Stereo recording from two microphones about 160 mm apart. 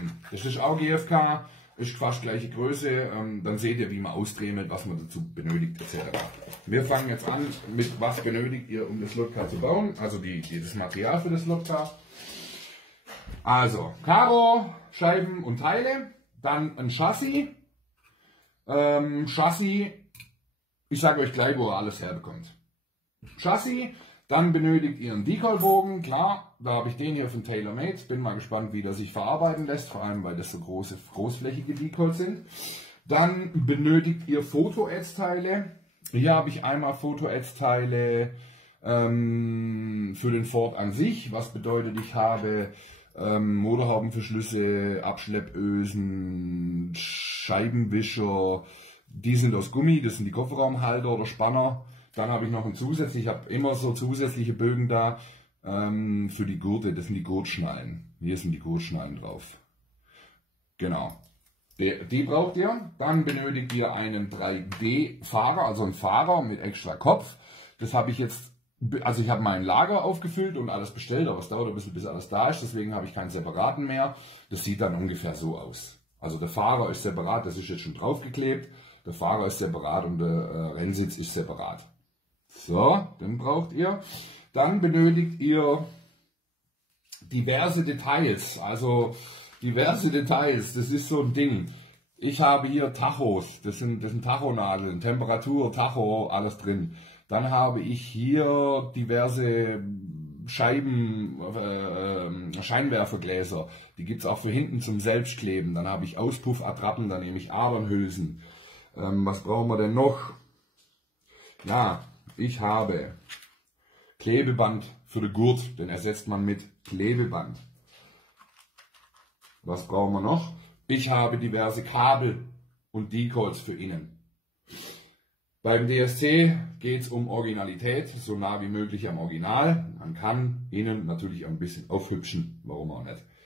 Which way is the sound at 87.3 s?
35° left (ahead or behind).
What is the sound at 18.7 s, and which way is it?
Speech, 30° left (ahead or behind).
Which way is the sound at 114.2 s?
40° left (ahead or behind).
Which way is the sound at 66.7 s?
35° left (ahead or behind).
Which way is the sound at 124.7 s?
35° left (ahead or behind).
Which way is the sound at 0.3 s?
50° left (ahead or behind).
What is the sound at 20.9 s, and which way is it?
Speech, 35° left (ahead or behind).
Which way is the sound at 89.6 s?
35° left (ahead or behind).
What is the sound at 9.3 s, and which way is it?
Speech, 80° left.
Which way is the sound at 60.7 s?
50° left (ahead or behind).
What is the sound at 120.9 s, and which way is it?
Speech, 40° left (ahead or behind).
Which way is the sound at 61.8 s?
35° left (ahead or behind).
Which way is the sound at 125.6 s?
40° left (ahead or behind).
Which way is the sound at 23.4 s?
30° left (ahead or behind).